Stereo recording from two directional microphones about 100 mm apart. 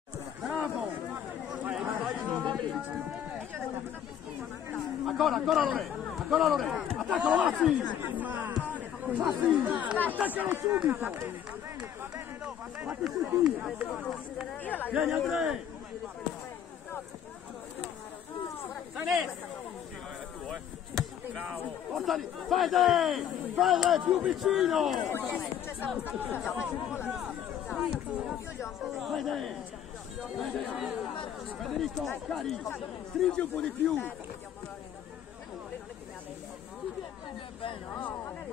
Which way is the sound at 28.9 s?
Centre (ahead or behind).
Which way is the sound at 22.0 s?
Centre (ahead or behind).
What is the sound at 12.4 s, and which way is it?
Speech, 10° right (ahead or behind).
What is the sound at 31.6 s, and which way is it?
Speech, 5° left (ahead or behind).